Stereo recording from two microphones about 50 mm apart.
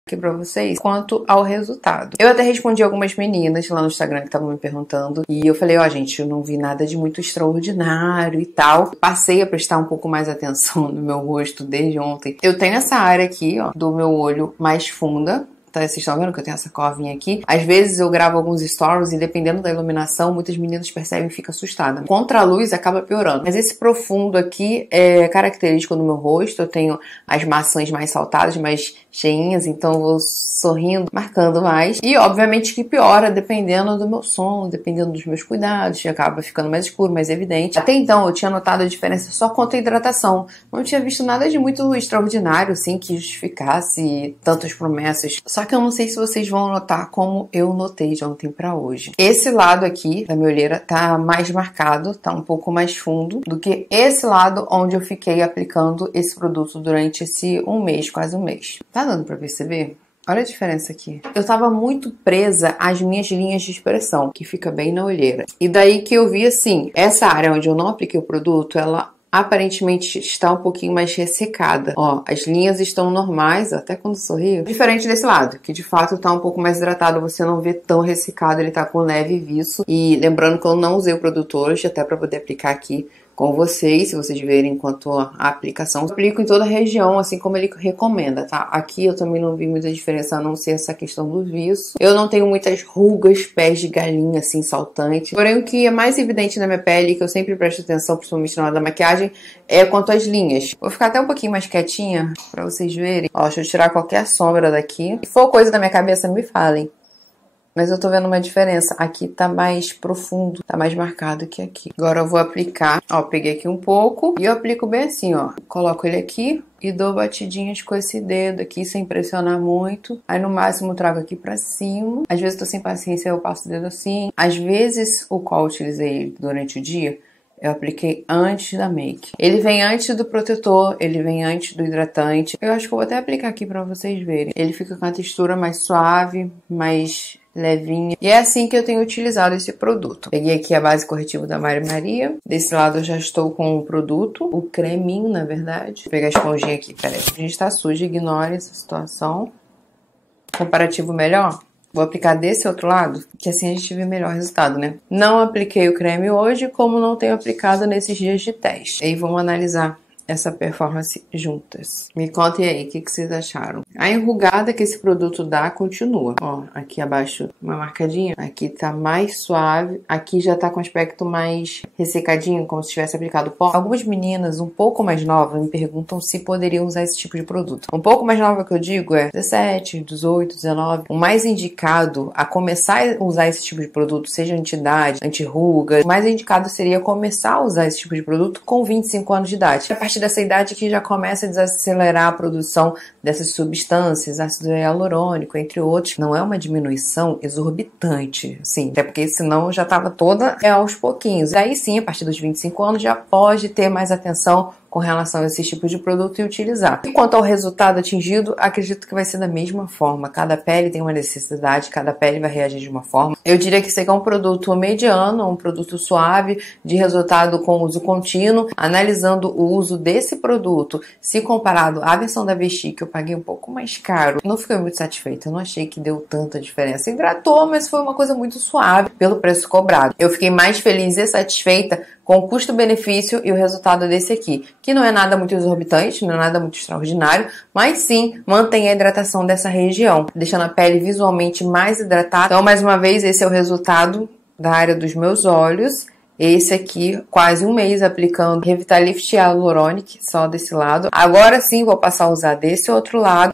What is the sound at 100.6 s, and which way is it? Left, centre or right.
Speech, centre.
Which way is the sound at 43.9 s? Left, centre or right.
Left.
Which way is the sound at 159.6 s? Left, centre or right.
Centre.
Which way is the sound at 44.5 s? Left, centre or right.
Centre.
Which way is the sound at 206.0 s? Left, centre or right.
Centre.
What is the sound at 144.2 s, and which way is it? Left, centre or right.
Speech, centre.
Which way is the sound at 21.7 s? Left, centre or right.
Centre.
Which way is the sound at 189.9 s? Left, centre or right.
Centre.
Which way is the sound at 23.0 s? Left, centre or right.
Centre.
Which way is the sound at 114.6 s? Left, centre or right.
Centre.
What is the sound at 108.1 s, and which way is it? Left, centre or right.
Speech, left.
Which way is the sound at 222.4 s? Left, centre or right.
Centre.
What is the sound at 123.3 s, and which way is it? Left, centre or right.
Speech, centre.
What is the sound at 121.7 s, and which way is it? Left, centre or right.
A woman's voice, left.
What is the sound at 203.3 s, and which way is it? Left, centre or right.
Speech, centre.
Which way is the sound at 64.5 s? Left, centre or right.
Centre.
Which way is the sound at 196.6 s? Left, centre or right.
Centre.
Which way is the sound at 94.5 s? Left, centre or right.
Centre.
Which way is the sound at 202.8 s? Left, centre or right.
Left.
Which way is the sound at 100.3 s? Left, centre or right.
Centre.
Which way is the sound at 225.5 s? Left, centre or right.
Centre.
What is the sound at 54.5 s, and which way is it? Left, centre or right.
Speech, centre.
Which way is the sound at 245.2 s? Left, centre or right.
Left.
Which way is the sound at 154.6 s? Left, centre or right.
Centre.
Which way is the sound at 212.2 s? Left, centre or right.
Centre.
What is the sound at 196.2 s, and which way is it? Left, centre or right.
Speech, left.